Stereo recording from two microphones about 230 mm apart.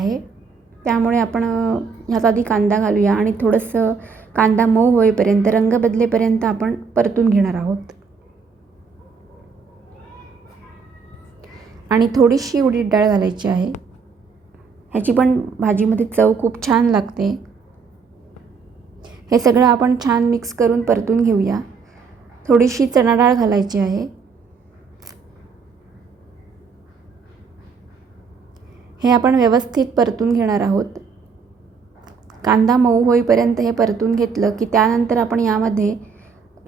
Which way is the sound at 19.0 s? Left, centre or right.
Centre.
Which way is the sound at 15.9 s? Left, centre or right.
Centre.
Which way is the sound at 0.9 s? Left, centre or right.
Centre.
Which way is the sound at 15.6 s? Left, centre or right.
Centre.